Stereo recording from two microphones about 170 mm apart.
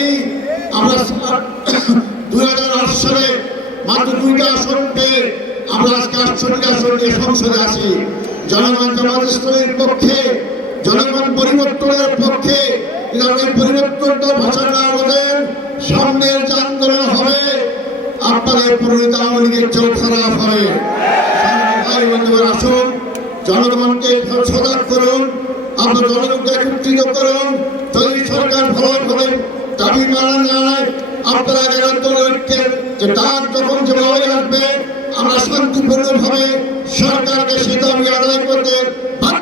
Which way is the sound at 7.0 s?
5° left (ahead or behind).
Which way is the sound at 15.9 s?
15° right (ahead or behind).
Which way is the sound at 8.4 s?
15° right (ahead or behind).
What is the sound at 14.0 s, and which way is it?
A man's voice, 15° right (ahead or behind).